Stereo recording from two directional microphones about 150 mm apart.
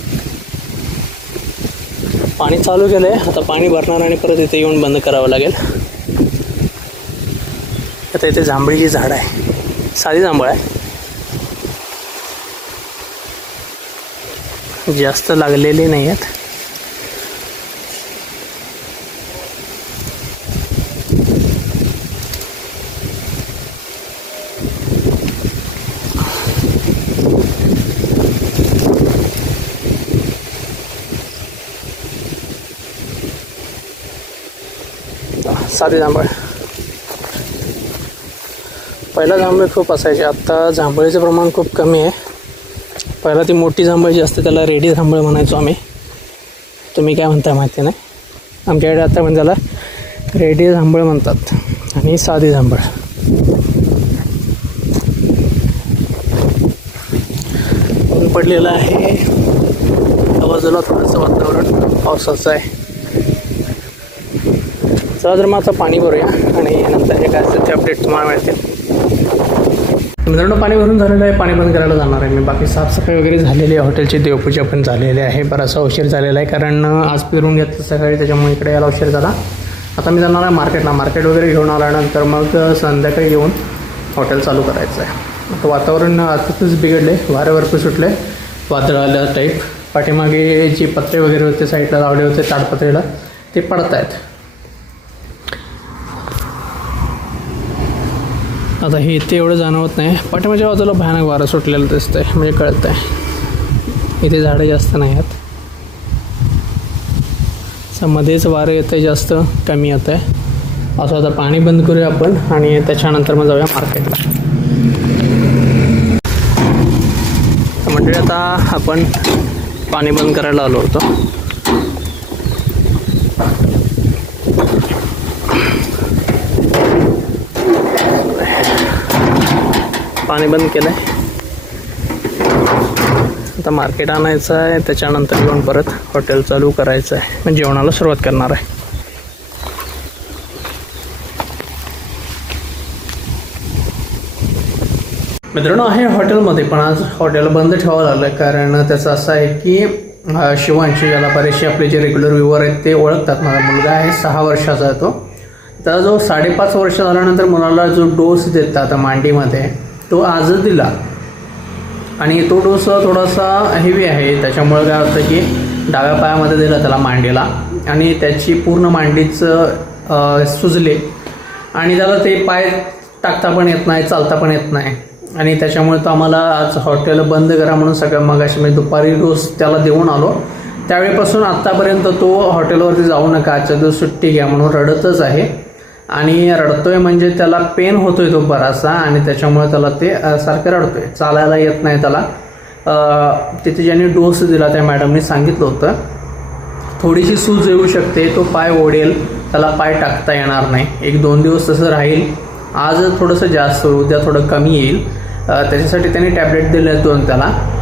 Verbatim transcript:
पाणी चालू केलं आहे, आता पाणी भरणार आणि परत इथे येऊन बंद करावं लागेल. आता इथे जांभळीची झाड आहे, साधी जांभळ आहे, जास्त लागलेली नाही आहेत. साधी जांभळ, पहिला जांभळे खूप असायचे, आता जांभळीचं प्रमाण खूप कमी आहे. पहिला ती मोठी जांभळ जी असते त्याला रेडी जांभळ म्हणायचो आम्ही. तुम्ही काय म्हणता माहिती नाही, आमच्याकडे आता पण त्याला रेडी जांभळ म्हणतात आणि साधी जांभळ. ऊन पडलेलं आहे, बाजूला थोडंसं वातावरण पावसाचं आहे. चला तर मग आता पाणी भरूया आणि नंतर हे काय असेल ते अपडेट तुम्हाला मिळतील. मित्रांनो पाणी भरून झालेलं आहे, पाणी बंद करायला जाणार आहे मी. बाकी साफसफाई वगैरे झालेली आहे, हॉटेलची देवपूजा पण झालेली आहे. बराचसा उशीर झालेला आहे कारण आज फिरून घेतलं सकाळी, त्याच्यामुळे इकडे यायला उशीर झाला. आता मी जाणार आहे मार्केटला, मार्केट वगैरे घेऊन आल्यानंतर मग संध्याकाळी येऊन हॉटेल चालू करायचं आहे. आता वातावरण आताच बिघडले, वारे भरपूर सुटले, वादळ आल्या टाईप. पाठीमागे जे पत्रे वगैरे होते साईडला लावले होते ताडपत्रेला ते पडत आहेत. आता हे इथे एवढं जाणवत नाही, पाठीमागच्या बाजूला भयानक वारं सुटलेलं दिसतंय, म्हणजे कळत आहे. इथे झाडं जास्त नाही आहेत, मध्येच वारं येतं आहे, जास्त कमी येतं आहे. असं आता पाणी बंद करूया आपण आणि त्याच्यानंतर मग जाऊया मार्केटला. म्हणजे आता आपण पाणी बंद करायला आलो होतो. पाणी बंद केलं आहे, आता मार्केट आणायचं आहे, त्याच्यानंतर येऊन परत हॉटेल चालू करायचं आहे, म्हणजे जेवणाला सुरुवात करणार आहे. मित्रांनो आहे हॉटेलमध्ये, पण आज हॉटेल बंद ठेवावं लागलं आहे कारण त्याचं असं आहे की शिवांश याला बरेचसे आपले जे रेग्युलर व्ह्यूवर आहेत ते ओळखतात. माझा मुलगा आहे, सहा वर्षाचा आहे तो. त्याचा जो साडेपाच वर्ष झाल्यानंतर मुलाला जो डोस देतात मांडीमध्ये तो आजच दिला आणि तो डोस थोडासा हेवी आहे, त्याच्यामुळे काय होतं की डाव्या पायामध्ये दिला त्याला मांडीला आणि त्याची पूर्ण मांडीच सुजले आणि त्याला ते पाय टाकता पण येत नाही, चालता पण येत नाही आणि त्याच्यामुळे तो आम्हाला आज हॉटेल बंद करा म्हणून सगळं मगाशी मी दुपारी डोस त्याला देऊन आलो. त्यावेळीपासून आत्तापर्यंत तो हॉटेलवरती जाऊ नका, आजच्या दिवस सुट्टी घ्या म्हणून रडतच आहे. आणि रडतोय म्हणजे त्याला पेन होतोय तो बराचसा आणि त्याच्यामुळे त्याला ते सारखं रडतोय, चालायला येत नाही त्याला. तिथे ज्यांनी डोस दिला त्या मॅडमनी सांगितलं होतं थोडीशी सूज येऊ शकते, तो पाय ओढेल, त्याला पाय टाकता येणार नाही, एक दोन दिवस तसं राहील. आज थोडंसं जास्त, उद्या थोडं कमी येईल, त्याच्यासाठी त्यांनी टॅबलेट दिले दोन त्याला.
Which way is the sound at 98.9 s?
60° left (ahead or behind).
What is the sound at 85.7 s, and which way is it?
Speech, 25° left (ahead or behind).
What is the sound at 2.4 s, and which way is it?
Speech, 50° left (ahead or behind).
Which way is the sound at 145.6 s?
10° left (ahead or behind).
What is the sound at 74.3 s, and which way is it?
Speech, 20° right (ahead or behind).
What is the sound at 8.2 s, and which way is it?
Speech, 25° left (ahead or behind).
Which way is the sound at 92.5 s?
30° left (ahead or behind).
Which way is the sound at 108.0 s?
50° left (ahead or behind).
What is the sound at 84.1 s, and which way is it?
Speech, 20° left (ahead or behind).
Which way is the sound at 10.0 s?
10° left (ahead or behind).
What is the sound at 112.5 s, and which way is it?
Speech, 10° left (ahead or behind).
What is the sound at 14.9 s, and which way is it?
Speech, 10° left (ahead or behind).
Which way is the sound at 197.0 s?
15° left (ahead or behind).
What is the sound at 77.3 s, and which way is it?
Speech, 25° left (ahead or behind).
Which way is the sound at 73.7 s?
5° left (ahead or behind).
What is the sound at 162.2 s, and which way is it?
A man's voice, 15° left (ahead or behind).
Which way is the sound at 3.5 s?
50° left (ahead or behind).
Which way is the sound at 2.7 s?
30° left (ahead or behind).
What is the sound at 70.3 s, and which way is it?
Speech, 20° left (ahead or behind).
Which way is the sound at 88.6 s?
30° left (ahead or behind).